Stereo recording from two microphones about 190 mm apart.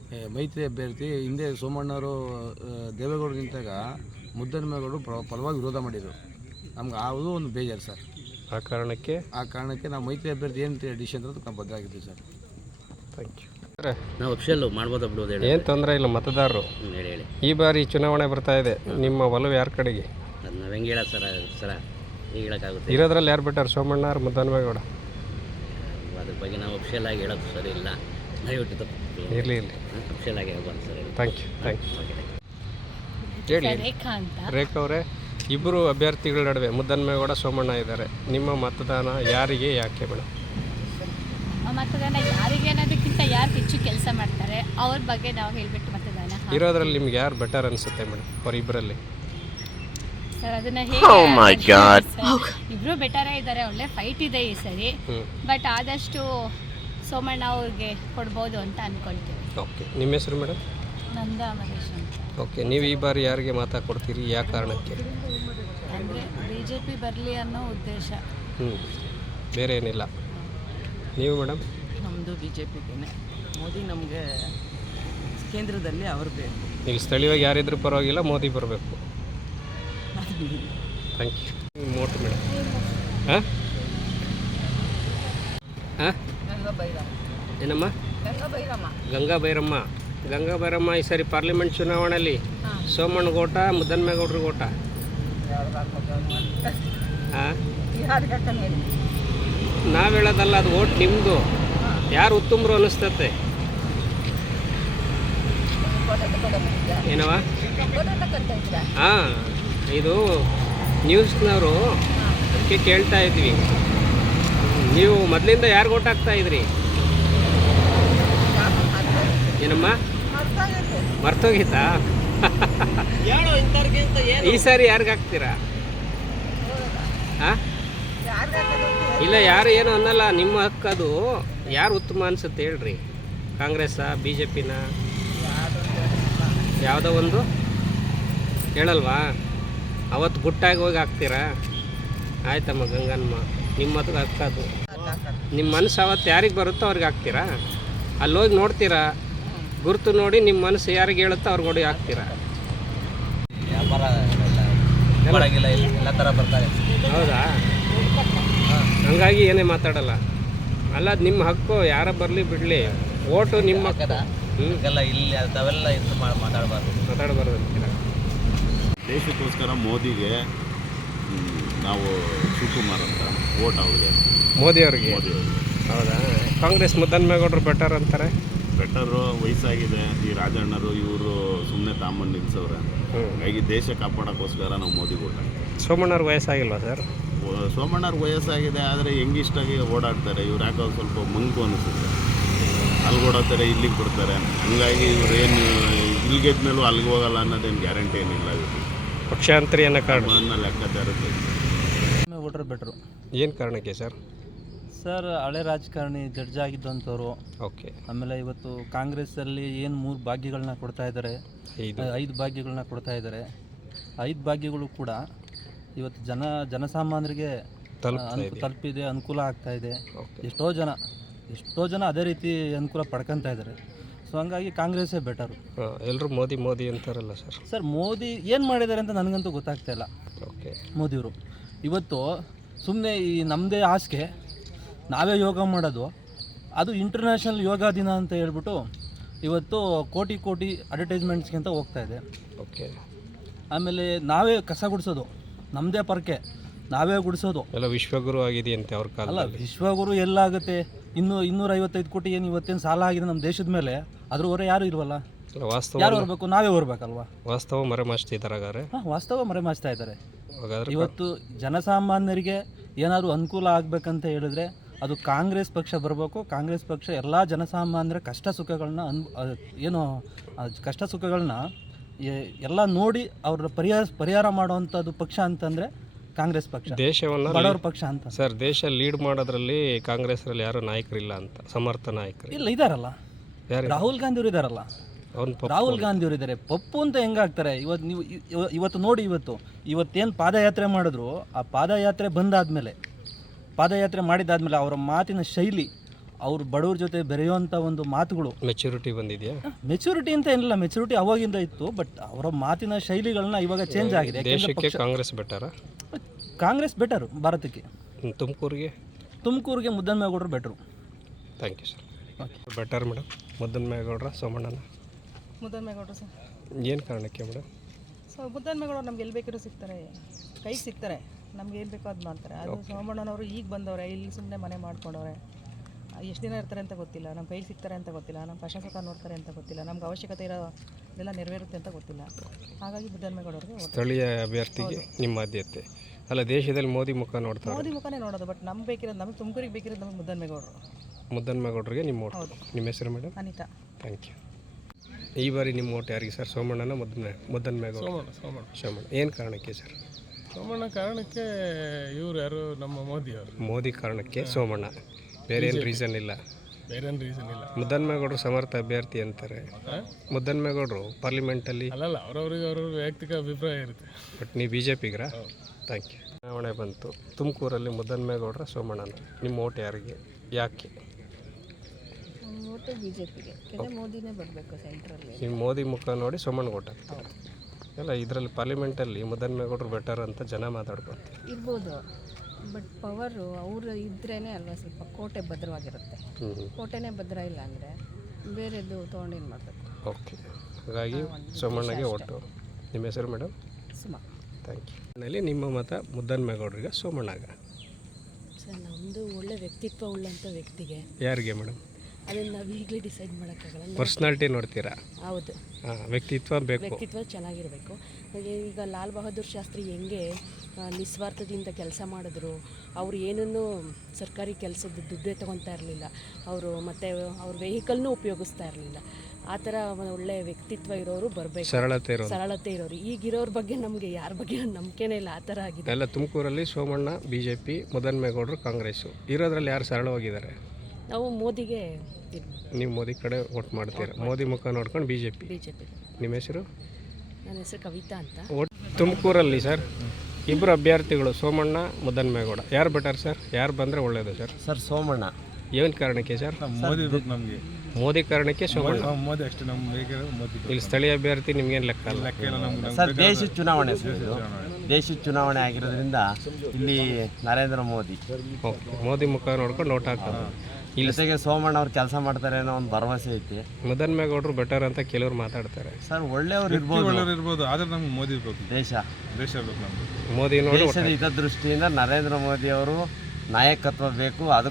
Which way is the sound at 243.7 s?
5° right (ahead or behind).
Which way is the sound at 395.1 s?
Centre (ahead or behind).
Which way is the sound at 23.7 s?
10° right (ahead or behind).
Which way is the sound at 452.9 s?
15° right (ahead or behind).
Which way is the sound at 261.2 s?
5° right (ahead or behind).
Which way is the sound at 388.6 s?
10° right (ahead or behind).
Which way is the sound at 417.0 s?
Centre (ahead or behind).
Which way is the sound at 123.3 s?
45° right (ahead or behind).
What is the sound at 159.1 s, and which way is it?
Speech, 5° right (ahead or behind).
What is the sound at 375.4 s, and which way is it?
Speech, centre (ahead or behind).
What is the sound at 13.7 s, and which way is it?
Speech, 5° right (ahead or behind).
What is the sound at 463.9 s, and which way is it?
Speech, centre (ahead or behind).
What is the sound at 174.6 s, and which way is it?
Speech, 15° right (ahead or behind).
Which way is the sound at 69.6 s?
5° left (ahead or behind).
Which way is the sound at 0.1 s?
Centre (ahead or behind).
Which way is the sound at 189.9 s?
5° right (ahead or behind).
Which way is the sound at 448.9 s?
10° left (ahead or behind).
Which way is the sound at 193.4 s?
40° right (ahead or behind).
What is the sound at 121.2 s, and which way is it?
Speech, 5° right (ahead or behind).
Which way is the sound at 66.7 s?
5° right (ahead or behind).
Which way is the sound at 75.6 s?
5° left (ahead or behind).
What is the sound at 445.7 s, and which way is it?
Speech, 5° right (ahead or behind).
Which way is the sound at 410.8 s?
25° right (ahead or behind).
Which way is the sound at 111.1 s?
5° right (ahead or behind).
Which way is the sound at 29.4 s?
Centre (ahead or behind).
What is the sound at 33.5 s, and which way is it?
Speech, centre (ahead or behind).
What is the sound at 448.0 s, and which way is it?
Speech, centre (ahead or behind).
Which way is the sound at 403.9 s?
5° left (ahead or behind).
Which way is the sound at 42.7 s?
5° right (ahead or behind).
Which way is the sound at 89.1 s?
10° right (ahead or behind).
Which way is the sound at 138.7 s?
5° right (ahead or behind).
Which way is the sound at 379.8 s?
Centre (ahead or behind).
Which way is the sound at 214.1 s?
5° right (ahead or behind).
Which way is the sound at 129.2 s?
5° right (ahead or behind).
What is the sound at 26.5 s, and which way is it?
Speech, centre (ahead or behind).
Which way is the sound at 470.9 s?
15° right (ahead or behind).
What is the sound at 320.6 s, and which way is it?
Speech, centre (ahead or behind).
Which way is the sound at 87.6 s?
10° right (ahead or behind).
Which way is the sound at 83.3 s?
Centre (ahead or behind).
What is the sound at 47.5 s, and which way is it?
Speech, centre (ahead or behind).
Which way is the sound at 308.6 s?
Centre (ahead or behind).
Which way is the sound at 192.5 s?
55° right (ahead or behind).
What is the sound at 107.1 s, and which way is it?
Speech, 5° right (ahead or behind).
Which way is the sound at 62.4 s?
Centre (ahead or behind).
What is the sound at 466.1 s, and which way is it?
A man's voice, 15° right (ahead or behind).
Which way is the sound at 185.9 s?
5° right (ahead or behind).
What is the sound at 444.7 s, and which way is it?
Speech, 20° right (ahead or behind).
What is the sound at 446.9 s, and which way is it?
Speech, 10° left (ahead or behind).